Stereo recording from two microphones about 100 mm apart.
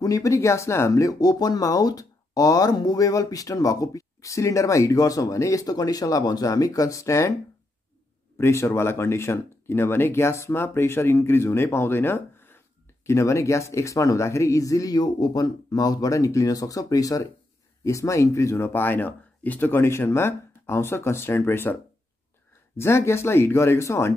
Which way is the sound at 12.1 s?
20° left (ahead or behind).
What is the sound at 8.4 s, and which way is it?
Speech, 30° left (ahead or behind).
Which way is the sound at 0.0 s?
35° left (ahead or behind).